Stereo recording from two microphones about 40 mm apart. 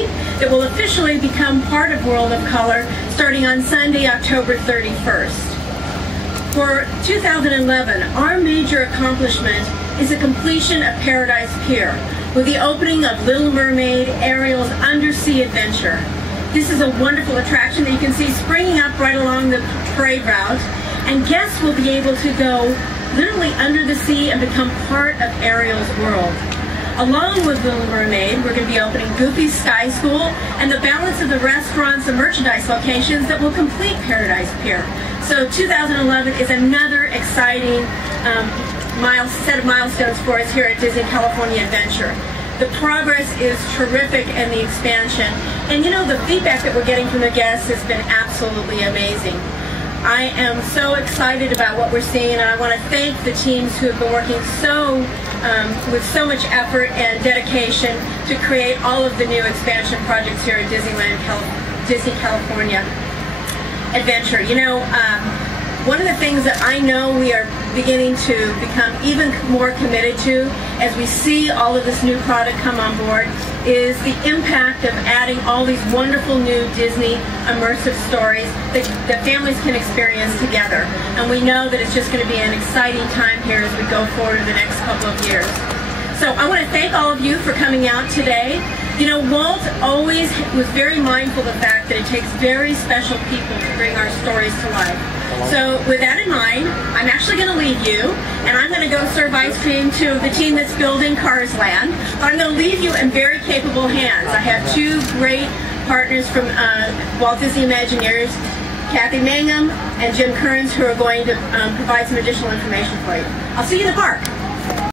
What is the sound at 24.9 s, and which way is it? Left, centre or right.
Speech, left.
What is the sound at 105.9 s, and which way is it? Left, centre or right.
A woman's voice, left.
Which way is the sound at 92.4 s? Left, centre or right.
Left.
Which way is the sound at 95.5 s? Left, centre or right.
Left.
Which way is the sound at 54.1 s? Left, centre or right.
Left.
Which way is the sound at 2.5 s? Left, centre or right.
Left.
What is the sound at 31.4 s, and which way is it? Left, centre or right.
A woman's voice, left.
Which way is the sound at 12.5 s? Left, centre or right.
Left.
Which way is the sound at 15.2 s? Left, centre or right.
Left.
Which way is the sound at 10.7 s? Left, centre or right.
Left.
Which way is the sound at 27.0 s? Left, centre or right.
Left.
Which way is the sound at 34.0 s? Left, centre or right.
Left.